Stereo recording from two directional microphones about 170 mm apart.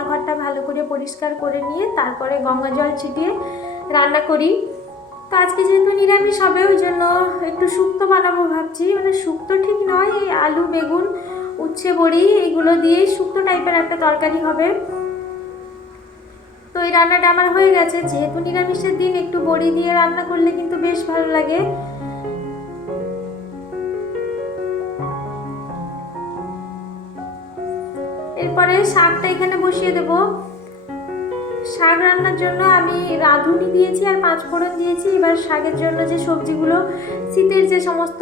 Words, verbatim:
ঘরটা ভালো করে পরিষ্কার করে নিয়ে তারপরে গঙ্গা জল ছিটিয়ে রান্না করি। তো আজকে যেহেতু নিরামিষ হবে ওই জন্য একটু শুক্তো বানাবো ভাবছি, মানে শুক্তো ঠিক নয়, এই আলু বেগুন উচ্ছে বড়ি এগুলো দিয়ে শুক্তো টাইপের একটা তরকারি হবে। তো এই রান্নাটা আমার হয়ে গেছে। যেহেতু নিরামিষের দিন একটু বড়ি দিয়ে রান্না করলে কিন্তু বেশ ভালো লাগে। এরপরে শাকটা এখানে বসিয়ে দেব। শাক রান্নার জন্য আমি রাঁধুনি দিয়েছি আর পাঁচ ফোড়ন দিয়েছি। এবার শাকের জন্য যে সবজিগুলো শীতের যে সমস্ত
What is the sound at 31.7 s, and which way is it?
Music, 20° left (ahead or behind).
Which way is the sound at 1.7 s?
20° left (ahead or behind).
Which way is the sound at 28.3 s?
20° left (ahead or behind).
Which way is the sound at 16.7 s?
20° left (ahead or behind).